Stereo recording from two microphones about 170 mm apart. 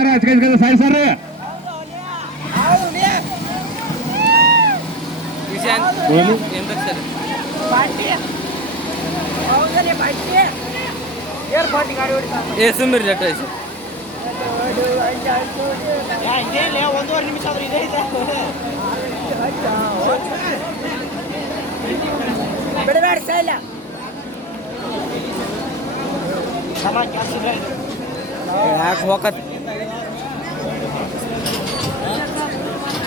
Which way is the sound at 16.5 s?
40° left (ahead or behind).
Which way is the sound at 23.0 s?
55° right (ahead or behind).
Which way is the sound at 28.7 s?
10° left (ahead or behind).